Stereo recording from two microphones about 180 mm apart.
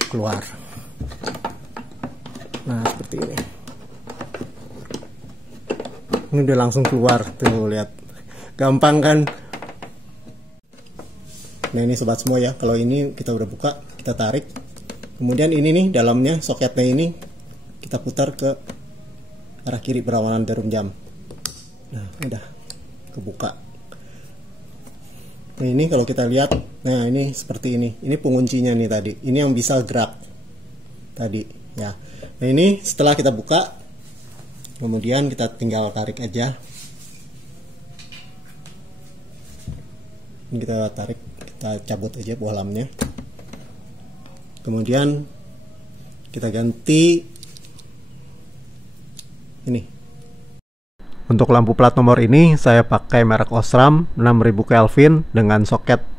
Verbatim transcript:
keluar. Nah seperti ini. Ini udah langsung keluar tuh, lihat. Gampang kan? Nah ini sobat semua ya, kalau ini kita udah buka, kita tarik. Kemudian ini nih dalamnya, soketnya ini kita putar ke arah kiri berlawanan jarum jam. Nah udah kebuka. Nah ini kalau kita lihat, nah ini seperti ini. Ini penguncinya nih tadi. Ini yang bisa gerak tadi ya. Nah ini setelah kita buka, kemudian kita tinggal tarik aja. Ini kita tarik, kita cabut aja bohlamnya. Kemudian kita ganti ini. Untuk lampu plat nomor ini saya pakai merek Osram enam ribu Kelvin dengan soket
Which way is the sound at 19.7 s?
35° right (ahead or behind).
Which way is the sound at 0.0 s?
5° right (ahead or behind).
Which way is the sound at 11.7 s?
40° right (ahead or behind).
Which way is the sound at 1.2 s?
Centre (ahead or behind).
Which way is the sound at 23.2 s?
65° right (ahead or behind).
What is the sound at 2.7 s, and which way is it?
Speech, 10° right (ahead or behind).